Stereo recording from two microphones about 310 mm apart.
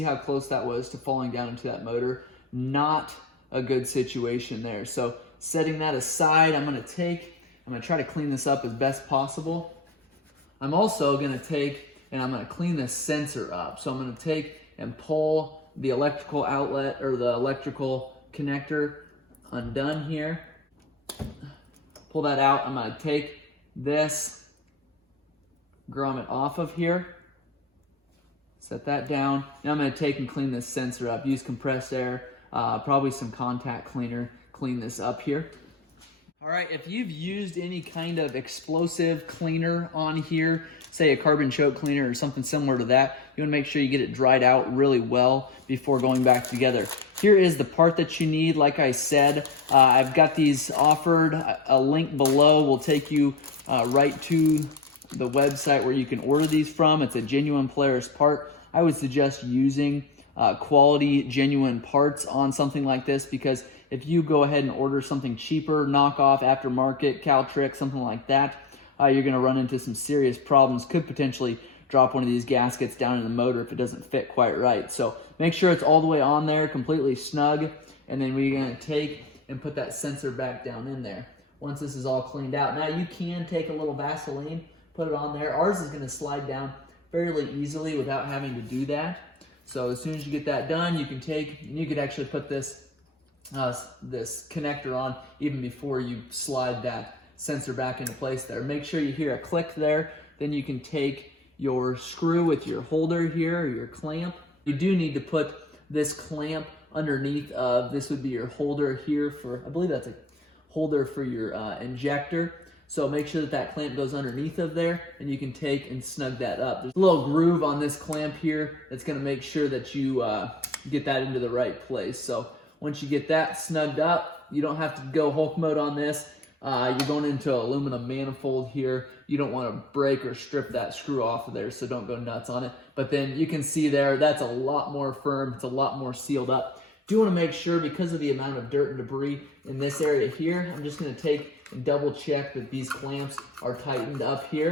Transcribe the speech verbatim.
See how close that was to falling down into that motor. Not a good situation there. So setting that aside, I'm going to take, I'm going to try to clean this up as best possible. I'm also going to take and I'm going to clean this sensor up. So I'm going to take and pull the electrical outlet or the electrical connector undone here. Pull that out. I'm going to take this grommet off of here. Set that down. Now I'm going to take and clean this sensor up. Use compressed air, uh, probably some contact cleaner. Clean this up here. All right, if you've used any kind of explosive cleaner on here, say a carbon choke cleaner or something similar to that, you want to make sure you get it dried out really well before going back together. Here is the part that you need. Like I said, uh, I've got these offered. A link below will take you uh, right to the website where you can order these from. It's a genuine Polaris part. I would suggest using uh, quality, genuine parts on something like this, because if you go ahead and order something cheaper, knockoff, aftermarket, Caltrick, something like that, uh, you're going to run into some serious problems. Could potentially drop one of these gaskets down in the motor if it doesn't fit quite right. So make sure it's all the way on there, completely snug, and then we're going to take and put that sensor back down in there. Once this is all cleaned out, now you can take a little Vaseline, put it on there. Ours is going to slide down fairly easily without having to do that. So as soon as you get that done, you can take, and you could actually put this Uh, this connector on even before you slide that sensor back into place there. Make sure you hear a click there. Then you can take your screw with your holder here, or your clamp. You do need to put this clamp underneath of, this would be your holder here for, I believe that's a holder for your uh, injector. So make sure that that clamp goes underneath of there, and you can take and snug that up. There's a little groove on this clamp here that's gonna make sure that you uh, get that into the right place. So once you get that snugged up, you don't have to go Hulk mode on this. Uh, you're going into an aluminum manifold here. You don't want to break or strip that screw off of there, so don't go nuts on it. But then you can see there, that's a lot more firm. It's a lot more sealed up. Do want to make sure, because of the amount of dirt and debris in this area here, I'm just going to take and double check that these clamps are tightened up here.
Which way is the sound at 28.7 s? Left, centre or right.
Centre.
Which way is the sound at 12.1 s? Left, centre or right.
Centre.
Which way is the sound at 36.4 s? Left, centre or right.
Left.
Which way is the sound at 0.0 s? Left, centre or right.
Centre.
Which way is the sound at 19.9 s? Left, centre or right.
Centre.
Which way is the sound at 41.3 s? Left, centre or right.
Left.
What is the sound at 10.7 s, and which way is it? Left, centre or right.
Speech, centre.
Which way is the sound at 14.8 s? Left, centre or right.
Centre.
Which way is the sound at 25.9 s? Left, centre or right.
Centre.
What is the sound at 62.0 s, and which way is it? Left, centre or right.
Speech, left.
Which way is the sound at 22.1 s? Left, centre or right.
Centre.